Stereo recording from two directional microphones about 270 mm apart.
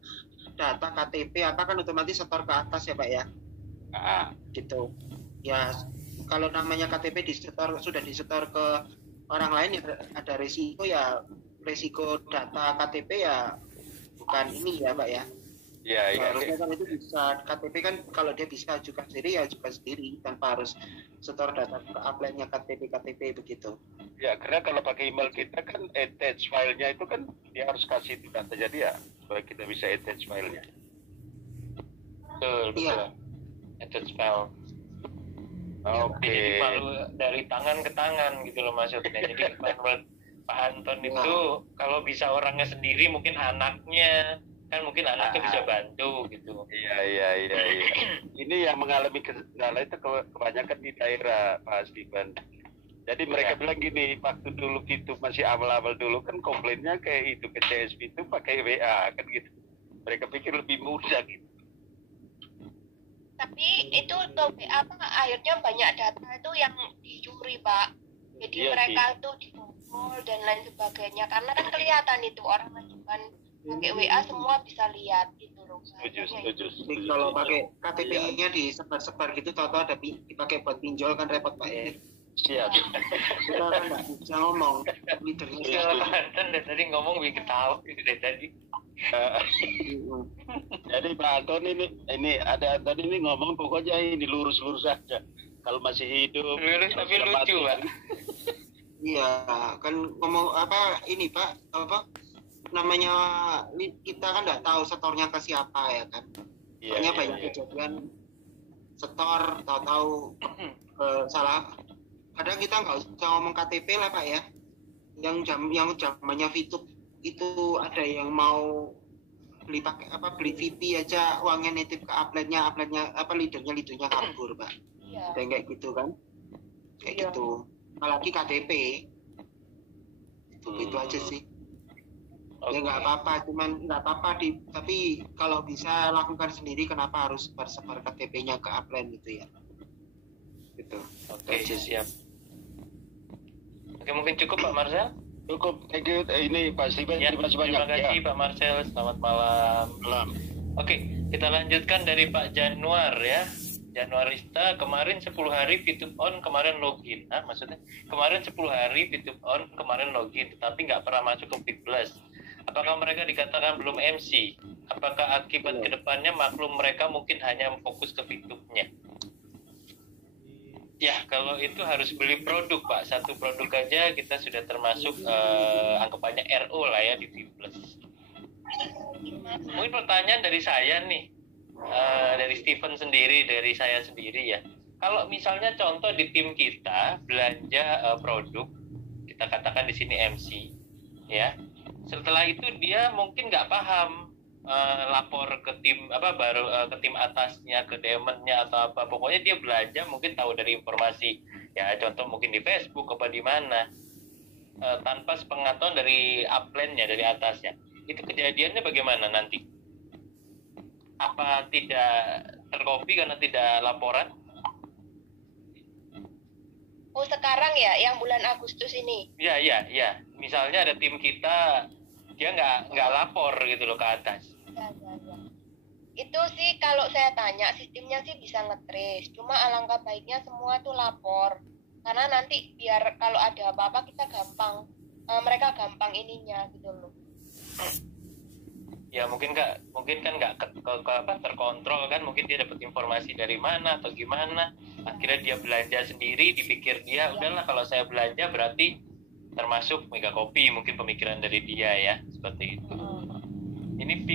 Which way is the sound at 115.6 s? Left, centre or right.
Right.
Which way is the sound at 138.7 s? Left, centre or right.
Right.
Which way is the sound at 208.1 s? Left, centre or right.
Right.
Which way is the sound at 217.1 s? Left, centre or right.
Right.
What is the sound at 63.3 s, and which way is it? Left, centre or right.
Speech, right.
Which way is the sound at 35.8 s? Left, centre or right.
Right.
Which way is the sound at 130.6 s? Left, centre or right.
Right.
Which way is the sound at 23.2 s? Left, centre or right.
Right.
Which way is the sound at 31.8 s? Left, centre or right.
Right.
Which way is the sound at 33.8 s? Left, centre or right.
Right.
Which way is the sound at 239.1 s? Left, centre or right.
Right.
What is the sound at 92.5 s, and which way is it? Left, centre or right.
A man's voice, right.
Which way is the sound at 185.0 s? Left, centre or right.
Right.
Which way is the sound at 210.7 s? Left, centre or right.
Right.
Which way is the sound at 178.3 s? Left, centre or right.
Right.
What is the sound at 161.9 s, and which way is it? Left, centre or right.
A man's voice, right.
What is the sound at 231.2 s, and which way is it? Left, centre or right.
A woman's voice, right.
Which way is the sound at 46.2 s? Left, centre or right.
Right.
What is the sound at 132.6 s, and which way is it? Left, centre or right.
A woman's voice, right.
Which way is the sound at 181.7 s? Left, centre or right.
Right.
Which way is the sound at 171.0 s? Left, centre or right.
Right.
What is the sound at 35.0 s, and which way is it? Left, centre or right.
Music, right.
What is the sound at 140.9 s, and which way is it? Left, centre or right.
Speech, right.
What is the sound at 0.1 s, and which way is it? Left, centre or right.
Speech, right.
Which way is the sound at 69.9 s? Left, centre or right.
Right.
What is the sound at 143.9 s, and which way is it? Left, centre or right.
Speech, right.